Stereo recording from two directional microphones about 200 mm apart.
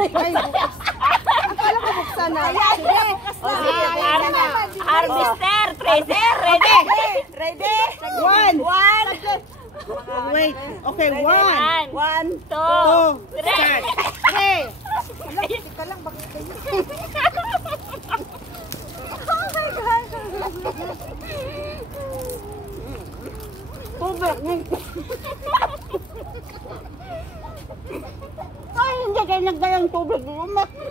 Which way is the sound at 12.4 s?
Centre (ahead or behind).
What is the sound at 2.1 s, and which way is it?
A child's voice, 20° left (ahead or behind).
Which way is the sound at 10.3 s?
40° left (ahead or behind).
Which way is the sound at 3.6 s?
Centre (ahead or behind).